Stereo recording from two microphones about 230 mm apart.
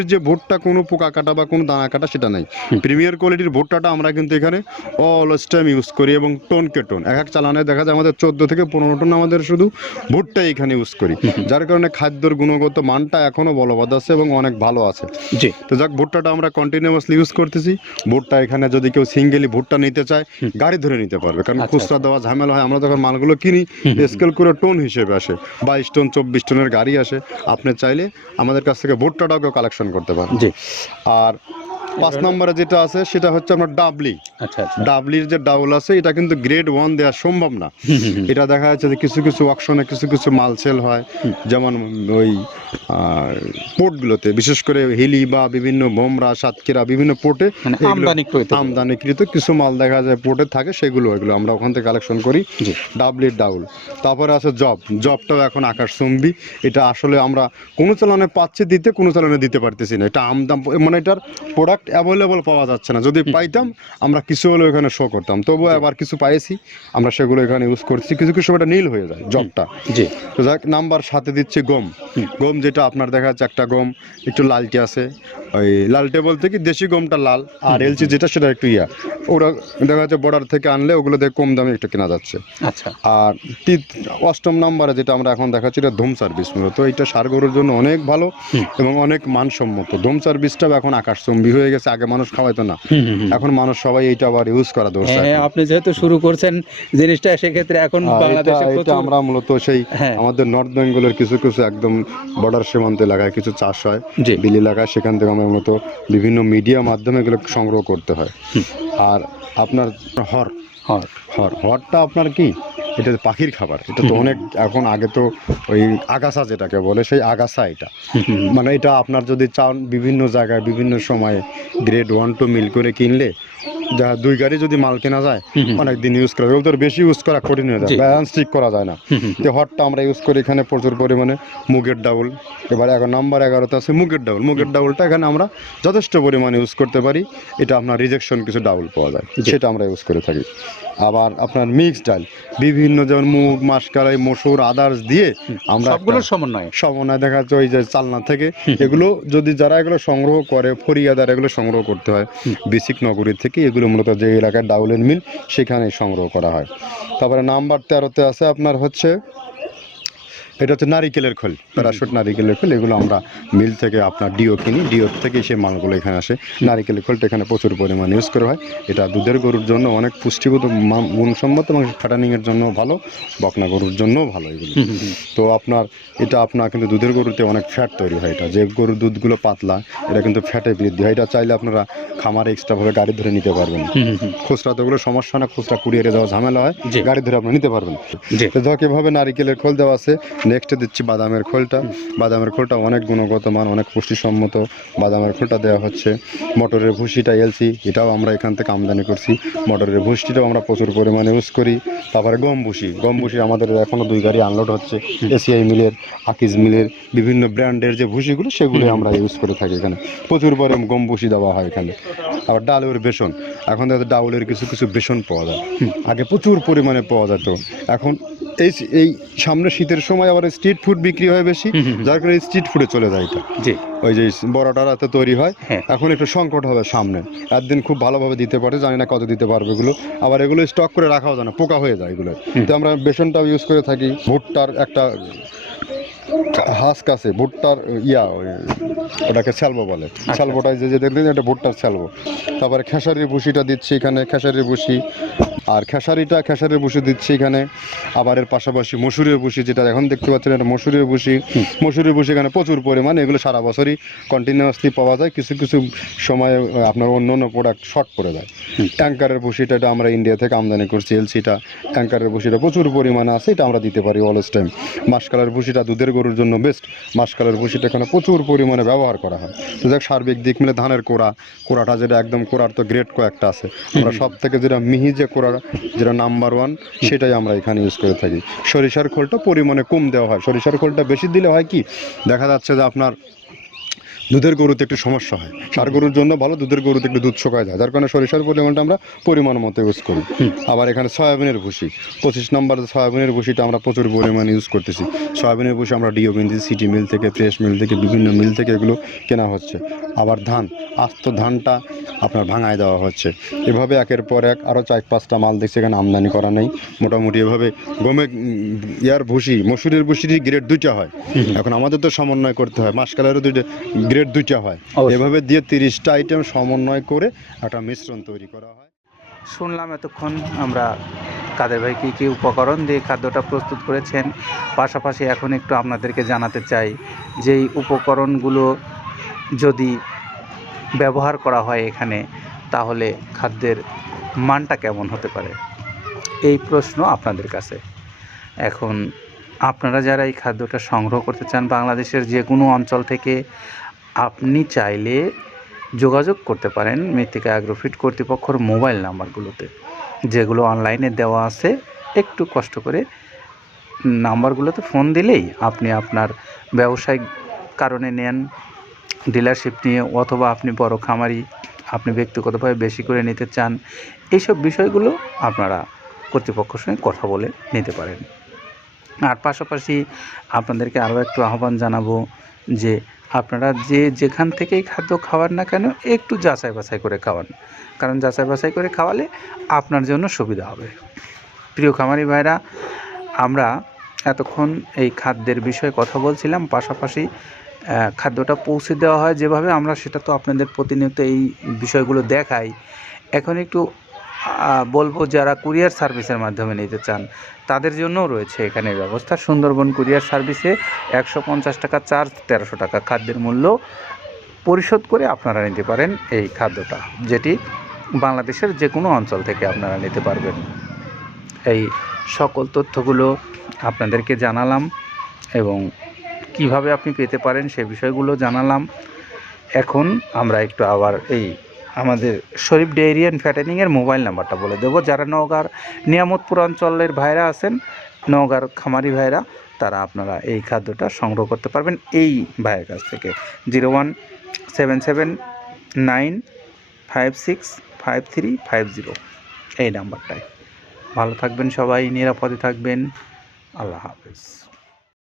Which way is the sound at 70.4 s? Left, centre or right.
Left.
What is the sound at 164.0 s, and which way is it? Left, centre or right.
Speech, left.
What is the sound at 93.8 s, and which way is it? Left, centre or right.
Speech, left.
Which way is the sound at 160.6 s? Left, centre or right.
Left.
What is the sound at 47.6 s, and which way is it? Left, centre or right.
A man's voice, left.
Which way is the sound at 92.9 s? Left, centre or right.
Left.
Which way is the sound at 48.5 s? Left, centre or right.
Left.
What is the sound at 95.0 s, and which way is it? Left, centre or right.
Speech, left.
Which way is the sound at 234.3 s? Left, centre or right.
Left.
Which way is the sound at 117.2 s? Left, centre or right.
Left.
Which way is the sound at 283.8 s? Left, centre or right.
Left.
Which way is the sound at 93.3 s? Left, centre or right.
Left.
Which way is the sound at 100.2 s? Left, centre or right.
Left.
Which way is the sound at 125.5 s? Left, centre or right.
Left.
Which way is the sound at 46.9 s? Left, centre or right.
Left.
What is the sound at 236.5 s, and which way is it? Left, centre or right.
Speech, left.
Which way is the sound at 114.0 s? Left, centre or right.
Left.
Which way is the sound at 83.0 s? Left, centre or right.
Left.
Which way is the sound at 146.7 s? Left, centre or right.
Left.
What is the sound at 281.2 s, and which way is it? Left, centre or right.
Speech, left.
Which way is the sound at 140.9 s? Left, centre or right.
Left.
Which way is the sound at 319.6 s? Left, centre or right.
Centre.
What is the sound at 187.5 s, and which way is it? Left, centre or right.
A man's voice, left.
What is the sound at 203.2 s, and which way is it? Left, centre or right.
A man's voice, left.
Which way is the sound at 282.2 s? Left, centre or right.
Left.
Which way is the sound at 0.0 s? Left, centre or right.
Left.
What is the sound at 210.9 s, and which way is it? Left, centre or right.
A man's voice, left.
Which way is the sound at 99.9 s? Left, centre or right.
Left.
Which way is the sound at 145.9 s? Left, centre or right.
Centre.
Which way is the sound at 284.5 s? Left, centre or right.
Left.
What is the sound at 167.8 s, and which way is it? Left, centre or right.
Speech, left.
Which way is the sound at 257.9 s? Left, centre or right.
Left.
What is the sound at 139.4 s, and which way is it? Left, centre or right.
Speech, left.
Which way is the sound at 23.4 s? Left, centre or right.
Left.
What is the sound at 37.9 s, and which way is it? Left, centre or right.
Speech, left.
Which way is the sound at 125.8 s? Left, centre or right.
Left.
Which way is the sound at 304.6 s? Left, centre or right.
Left.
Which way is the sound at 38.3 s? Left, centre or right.
Left.